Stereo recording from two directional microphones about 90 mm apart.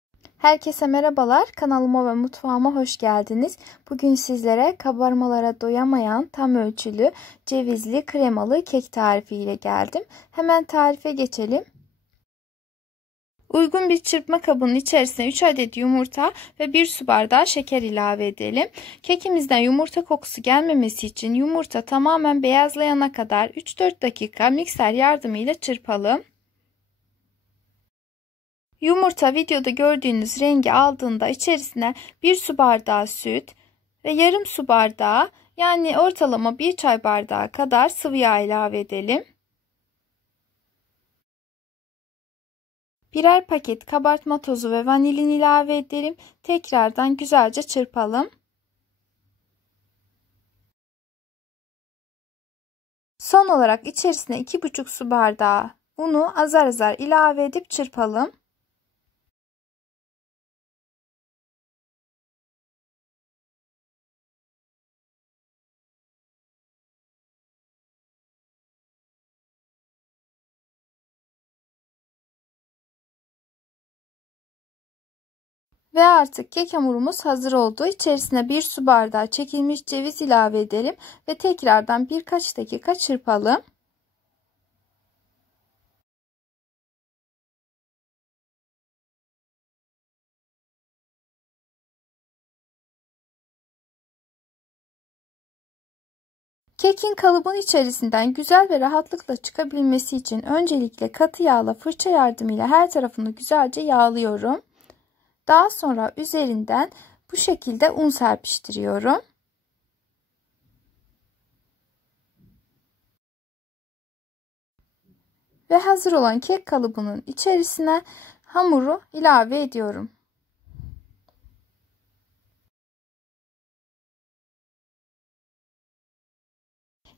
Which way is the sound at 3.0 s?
40° left (ahead or behind).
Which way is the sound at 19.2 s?
15° left (ahead or behind).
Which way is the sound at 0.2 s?
35° left (ahead or behind).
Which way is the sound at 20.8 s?
80° right.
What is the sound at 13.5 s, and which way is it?
Speech, 20° left (ahead or behind).